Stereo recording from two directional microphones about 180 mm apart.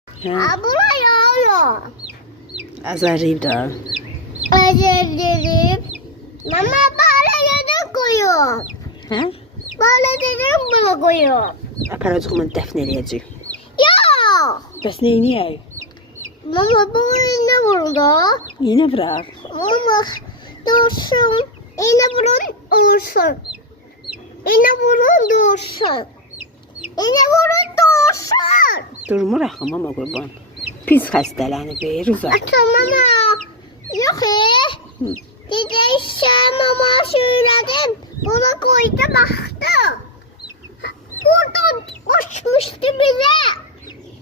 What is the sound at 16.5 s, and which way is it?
A child's voice, 25° left (ahead or behind).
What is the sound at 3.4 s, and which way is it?
A child's voice, 10° left (ahead or behind).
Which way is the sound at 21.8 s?
20° left (ahead or behind).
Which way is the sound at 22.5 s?
60° left (ahead or behind).